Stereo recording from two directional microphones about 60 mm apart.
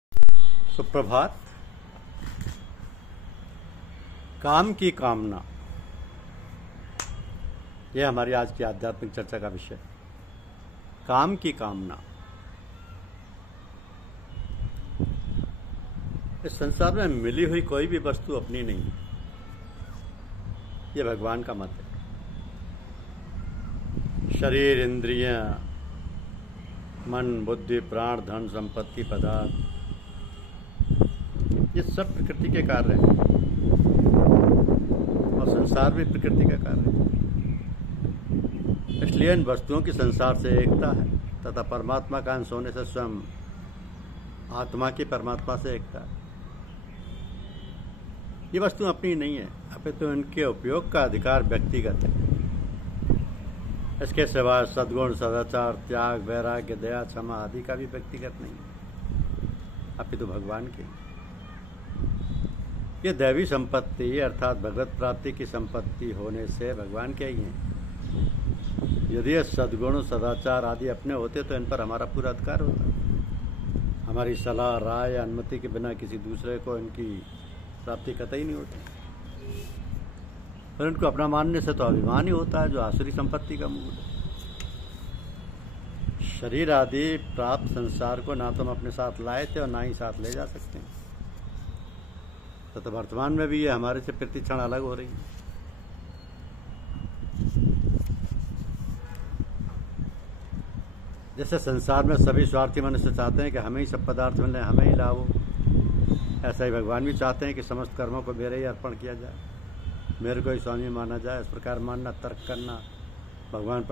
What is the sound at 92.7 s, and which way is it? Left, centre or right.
Speech, right.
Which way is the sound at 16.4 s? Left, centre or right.
Right.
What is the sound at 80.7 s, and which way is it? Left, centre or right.
Speech, right.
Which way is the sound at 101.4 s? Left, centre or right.
Right.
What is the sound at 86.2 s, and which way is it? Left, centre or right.
Speech, right.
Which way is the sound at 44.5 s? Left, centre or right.
Right.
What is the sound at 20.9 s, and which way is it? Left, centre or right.
A man's voice, right.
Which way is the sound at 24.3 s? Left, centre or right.
Right.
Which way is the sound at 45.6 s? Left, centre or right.
Right.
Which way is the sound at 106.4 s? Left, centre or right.
Right.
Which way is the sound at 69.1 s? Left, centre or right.
Right.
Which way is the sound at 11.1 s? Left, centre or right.
Right.